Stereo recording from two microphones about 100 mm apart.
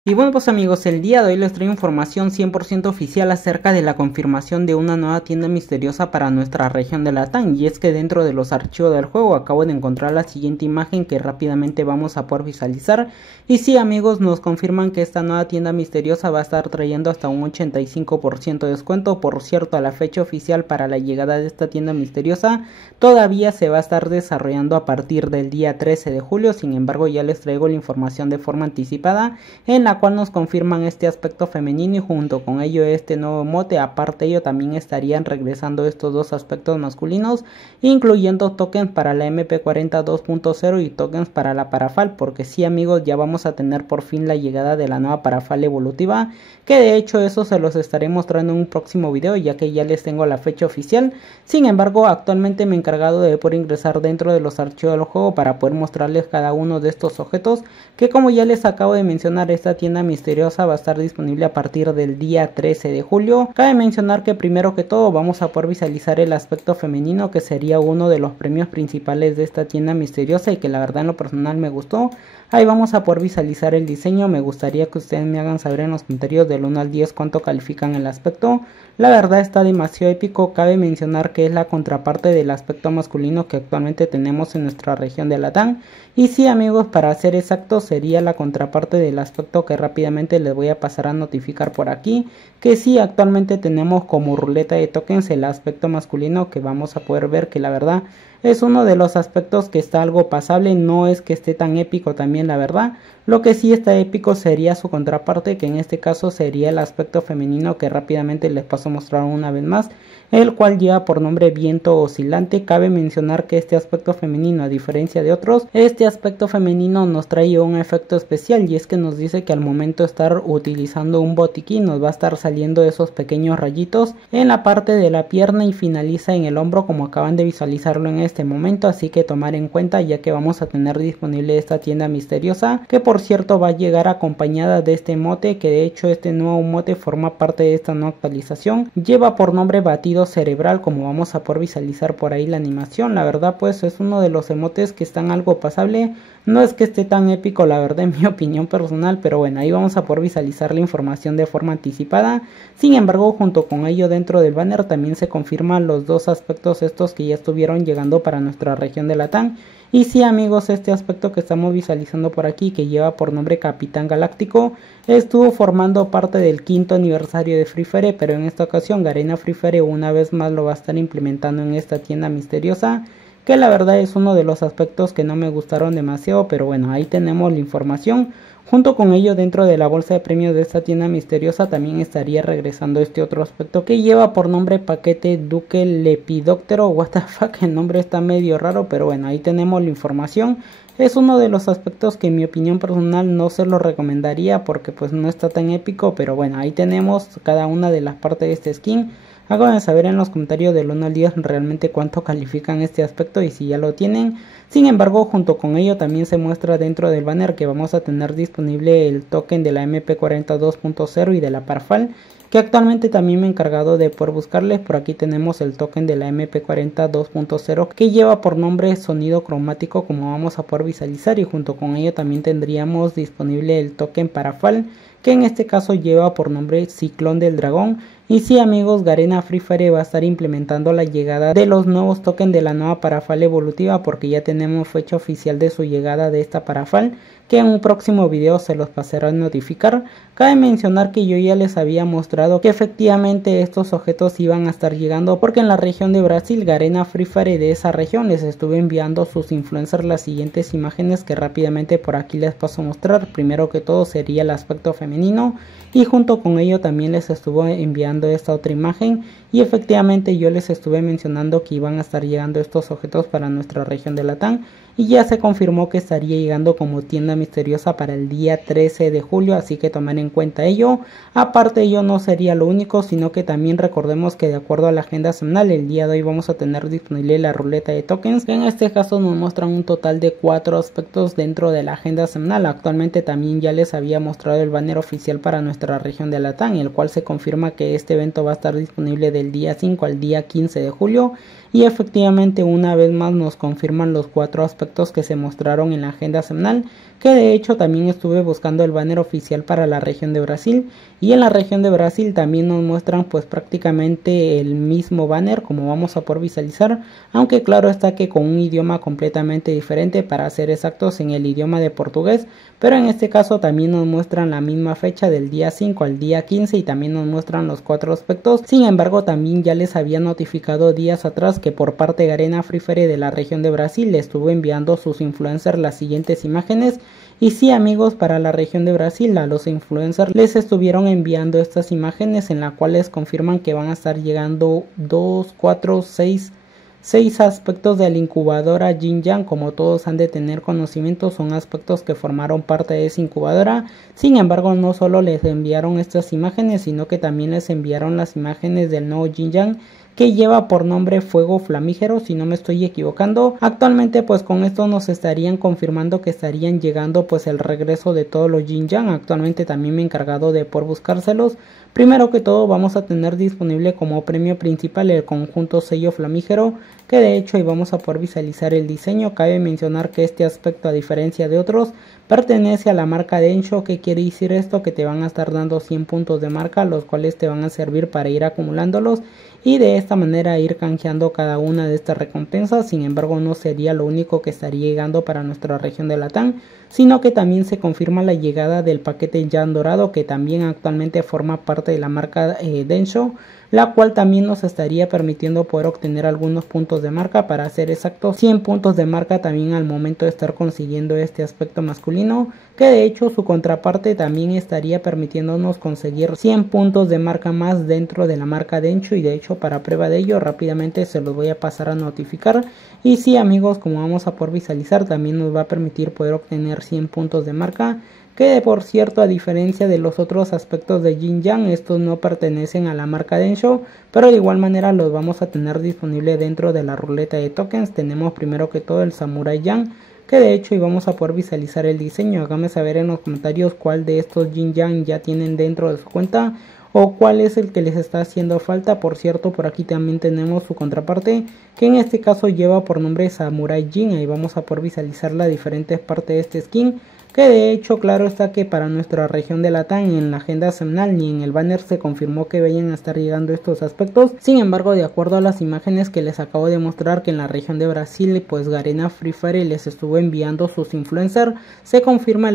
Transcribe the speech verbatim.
Y bueno pues amigos, el día de hoy les traigo información cien por ciento oficial acerca de la confirmación de una nueva tienda misteriosa para nuestra región de Latam. Y es que dentro de los archivos del juego acabo de encontrar la siguiente imagen que rápidamente vamos a poder visualizar. Y sí amigos, nos confirman que esta nueva tienda misteriosa va a estar trayendo hasta un ochenta y cinco por ciento de descuento. Por cierto, a la fecha oficial para la llegada de esta tienda misteriosa todavía se va a estar desarrollando a partir del día trece de julio. Sin embargo, ya les traigo la información de forma anticipada en la la cual nos confirman este aspecto femenino y junto con ello este nuevo emote. Aparte de ello también estarían regresando estos dos aspectos masculinos, incluyendo tokens para la M P cuarenta dos punto cero y tokens para la Parafal, porque sí amigos, ya vamos a tener por fin la llegada de la nueva Parafal evolutiva, que de hecho eso se los estaré mostrando en un próximo video, ya que ya les tengo la fecha oficial. Sin embargo, actualmente me he encargado de poder ingresar dentro de los archivos del juego para poder mostrarles cada uno de estos objetos, que como ya les acabo de mencionar, esta tienda misteriosa va a estar disponible a partir del día trece de julio. Cabe mencionar que primero que todo vamos a poder visualizar el aspecto femenino, que sería uno de los premios principales de esta tienda misteriosa y que la verdad en lo personal me gustó. Ahí vamos a poder visualizar el diseño. Me gustaría que ustedes me hagan saber en los comentarios del uno al diez cuánto califican el aspecto. La verdad está demasiado épico. Cabe mencionar que es la contraparte del aspecto masculino que actualmente tenemos en nuestra región de Latam. Y sí amigos, para ser exactos, sería la contraparte del aspecto que rápidamente les voy a pasar a notificar por aquí. Que sí, actualmente tenemos como ruleta de tokens el aspecto masculino, que vamos a poder ver que la verdad es uno de los aspectos que está algo pasable. No es que esté tan épico también la verdad. Lo que sí está épico sería su contraparte, que en este caso sería el aspecto femenino, que rápidamente les paso a mostrar una vez más, el cual lleva por nombre Viento Oscilante. Cabe mencionar que este aspecto femenino, a diferencia de otros, este aspecto femenino nos trae un efecto especial, y es que nos dice que al momento de estar utilizando un botiquín nos va a estar saliendo esos pequeños rayitos en la parte de la pierna y finaliza en el hombro, como acaban de visualizarlo en este momento. Así que tomar en cuenta, ya que vamos a tener disponible esta tienda misteriosa, que por cierto va a llegar acompañada de este emote, que de hecho este nuevo emote forma parte de esta nueva actualización. Lleva por nombre Batido Cerebral, como vamos a poder visualizar por ahí la animación. La verdad pues es uno de los emotes que están algo pasable. No es que esté tan épico la verdad en mi opinión personal, pero bueno, ahí vamos a poder visualizar la información de forma anticipada. Sin embargo, junto con ello dentro del banner también se confirman los dos aspectos estos que ya estuvieron llegando para nuestra región de Latam. Y sí amigos, este aspecto que estamos visualizando por aquí, que lleva por nombre Capitán Galáctico, estuvo formando parte del quinto aniversario de Free Fire, pero en esta ocasión Garena Free Fire una vez más lo va a estar implementando en esta tienda misteriosa, que la verdad es uno de los aspectos que no me gustaron demasiado, pero bueno, ahí tenemos la información. Junto con ello, dentro de la bolsa de premios de esta tienda misteriosa también estaría regresando este otro aspecto que lleva por nombre Paquete Duque Lepidóptero. What the fuck, el nombre está medio raro, pero bueno, ahí tenemos la información. Es uno de los aspectos que en mi opinión personal no se lo recomendaría porque pues no está tan épico, pero bueno, ahí tenemos cada una de las partes de este skin. Háganme saber en los comentarios del uno al diez realmente cuánto califican este aspecto y si ya lo tienen. Sin embargo, junto con ello también se muestra dentro del banner que vamos a tener disponible el token de la M P cuarenta dos punto cero y de la Parafal, que actualmente también me he encargado de poder buscarles. Por aquí tenemos el token de la M P cuarenta dos punto cero que lleva por nombre Sonido Cromático, como vamos a poder visualizar, y junto con ello también tendríamos disponible el token Parafal, que en este caso lleva por nombre Ciclón del Dragón. Y sí amigos, Garena Free Fire va a estar implementando la llegada de los nuevos tokens de la nueva Parafal evolutiva, porque ya tenemos fecha oficial de su llegada de esta Parafal, que en un próximo video se los pasaré a notificar. Cabe mencionar que yo ya les había mostrado que efectivamente estos objetos iban a estar llegando, porque en la región de Brasil, Garena Free Fire de esa región les estuve enviando sus influenciar las siguientes imágenes que rápidamente por aquí les paso a mostrar. Primero que todo sería el aspecto femenino, y junto con ello también les estuve enviando esta otra imagen, y efectivamente yo les estuve mencionando que iban a estar llegando estos objetos para nuestra región de Latam, y ya se confirmó que estaría llegando como tienda misteriosa para el día trece de julio, así que tomar en cuenta ello. Aparte ello no sería lo único, sino que también recordemos que de acuerdo a la agenda semanal, el día de hoy vamos a tener disponible la ruleta de tokens, que en este caso nos muestran un total de cuatro aspectos dentro de la agenda semanal. Actualmente también ya les había mostrado el banner oficial para nuestra región de Latam, el cual se confirma que este evento va a estar disponible del día cinco al día quince de julio, y efectivamente una vez más nos confirman los cuatro aspectos que se mostraron en la agenda semanal, que de hecho también estuve buscando el banner oficial para la región de Brasil, y en la región de Brasil también nos muestran pues prácticamente el mismo banner, como vamos a poder visualizar, aunque claro está que con un idioma completamente diferente, para ser exactos en el idioma de portugués, pero en este caso también nos muestran la misma fecha del día cinco al día quince, y también nos muestran los cuatro aspectos. Sin embargo también ya les había notificado días atrás que por parte de Garena Free Fire de la región de Brasil le estuvo enviando sus influencers las siguientes imágenes. Y sí amigos, para la región de Brasil a los influencers les estuvieron enviando estas imágenes, en las cuales confirman que van a estar llegando dos, cuatro, seis Seis aspectos de la incubadora Jin Yang. Como todos han de tener conocimiento, son aspectos que formaron parte de esa incubadora. Sin embargo, no solo les enviaron estas imágenes, sino que también les enviaron las imágenes del nuevo Jin Yang, que lleva por nombre Fuego Flamígero, si no me estoy equivocando. Actualmente pues con esto nos estarían confirmando que estarían llegando pues el regreso de todos los Jin Yang. Actualmente también me he encargado de por buscárselos. Primero que todo vamos a tener disponible como premio principal el conjunto sello Flamígero, que de hecho ahí vamos a poder visualizar el diseño. Cabe mencionar que este aspecto, a diferencia de otros, pertenece a la marca Densho. ¿Qué quiere decir esto? Que te van a estar dando cien puntos de marca, los cuales te van a servir para ir acumulándolos y de esta manera ir canjeando cada una de estas recompensas. Sin embargo, no sería lo único que estaría llegando para nuestra región de Latam, sino que también se confirma la llegada del paquete Jan Dorado, que también actualmente forma parte de la marca eh, Densho, la cual también nos estaría permitiendo poder obtener algunos puntos de marca, para ser exactos cien puntos de marca también al momento de estar consiguiendo este aspecto masculino, que de hecho su contraparte también estaría permitiéndonos conseguir cien puntos de marca más dentro de la marca Densho. Y de hecho para prueba de ello rápidamente se los voy a pasar a notificar. Y sí amigos, como vamos a poder visualizar, también nos va a permitir poder obtener cien puntos de marca, que por cierto, a diferencia de los otros aspectos de Jin Yang, estos no pertenecen a la marca Densho, pero de igual manera los vamos a tener disponible dentro de la ruleta de tokens. Tenemos primero que todo el Samurai Yang, que de hecho y vamos a poder visualizar el diseño. Háganme saber en los comentarios cuál de estos Jin Yang ya tienen dentro de su cuenta, o cuál es el que les está haciendo falta. Por cierto, por aquí también tenemos su contraparte, que en este caso lleva por nombre Samurai Jin. Ahí vamos a poder visualizar las diferentes partes de este skin, que de hecho claro está que para nuestra región de Latam en la agenda semanal ni en el banner se confirmó que vayan a estar llegando estos aspectos. Sin embargo, de acuerdo a las imágenes que les acabo de mostrar, que en la región de Brasil pues Garena Free Fire les estuvo enviando sus influencers, se confirma el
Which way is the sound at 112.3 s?
50° right (ahead or behind).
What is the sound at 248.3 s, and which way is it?
Speech, 35° right (ahead or behind).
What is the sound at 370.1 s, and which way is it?
Speech, 40° right (ahead or behind).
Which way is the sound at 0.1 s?
55° right (ahead or behind).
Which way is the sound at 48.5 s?
30° right (ahead or behind).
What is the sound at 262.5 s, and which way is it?
Speech, 30° right (ahead or behind).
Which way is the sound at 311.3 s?
50° right (ahead or behind).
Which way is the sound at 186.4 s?
40° right (ahead or behind).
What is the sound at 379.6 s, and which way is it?
Speech, 40° right (ahead or behind).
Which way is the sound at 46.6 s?
50° right (ahead or behind).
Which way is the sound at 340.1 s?
40° right (ahead or behind).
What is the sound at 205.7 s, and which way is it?
Speech, 45° right (ahead or behind).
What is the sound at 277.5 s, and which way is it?
Speech, 40° right (ahead or behind).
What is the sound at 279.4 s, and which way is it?
Speech, 45° right (ahead or behind).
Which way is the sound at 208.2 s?
45° right (ahead or behind).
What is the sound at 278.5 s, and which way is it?
Speech, 70° right (ahead or behind).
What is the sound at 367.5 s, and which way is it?
Speech, 25° right (ahead or behind).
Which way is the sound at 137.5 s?
50° right (ahead or behind).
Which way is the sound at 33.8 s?
50° right (ahead or behind).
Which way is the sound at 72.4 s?
45° right (ahead or behind).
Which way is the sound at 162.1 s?
45° right (ahead or behind).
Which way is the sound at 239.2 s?
45° right (ahead or behind).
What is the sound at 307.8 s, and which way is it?
Speech, 40° right (ahead or behind).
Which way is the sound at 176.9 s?
60° right (ahead or behind).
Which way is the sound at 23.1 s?
45° right (ahead or behind).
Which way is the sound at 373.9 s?
40° right (ahead or behind).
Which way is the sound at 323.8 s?
40° right (ahead or behind).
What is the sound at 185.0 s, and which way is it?
Speech, 45° right (ahead or behind).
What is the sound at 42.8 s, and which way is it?
Speech, 35° right (ahead or behind).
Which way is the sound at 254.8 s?
40° right (ahead or behind).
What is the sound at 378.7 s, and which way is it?
Speech, 35° right (ahead or behind).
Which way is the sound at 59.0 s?
35° right (ahead or behind).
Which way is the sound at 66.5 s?
40° right (ahead or behind).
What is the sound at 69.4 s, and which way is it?
Speech, 50° right (ahead or behind).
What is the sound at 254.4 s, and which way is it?
Speech, 55° right (ahead or behind).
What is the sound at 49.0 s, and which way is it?
Speech, 45° right (ahead or behind).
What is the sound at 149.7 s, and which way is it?
Speech, 40° right (ahead or behind).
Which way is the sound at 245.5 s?
45° right (ahead or behind).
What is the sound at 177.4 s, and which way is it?
Speech, 45° right (ahead or behind).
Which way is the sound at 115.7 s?
50° right (ahead or behind).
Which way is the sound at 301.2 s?
50° right (ahead or behind).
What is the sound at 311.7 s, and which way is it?
Speech, 40° right (ahead or behind).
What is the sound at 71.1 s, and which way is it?
Speech, 35° right (ahead or behind).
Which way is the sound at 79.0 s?
50° right (ahead or behind).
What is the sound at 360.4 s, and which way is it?
Speech, 30° right (ahead or behind).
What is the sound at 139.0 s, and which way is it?
Speech, 50° right (ahead or behind).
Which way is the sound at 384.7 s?
45° right (ahead or behind).